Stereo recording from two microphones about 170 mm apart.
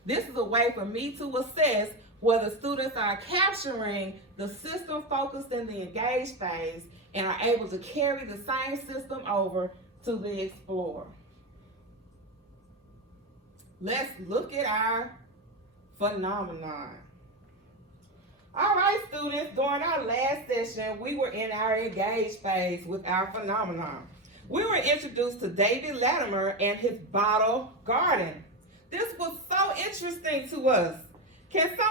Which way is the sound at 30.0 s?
45° right (ahead or behind).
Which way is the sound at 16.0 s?
40° right (ahead or behind).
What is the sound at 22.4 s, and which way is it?
A woman's voice, 45° right (ahead or behind).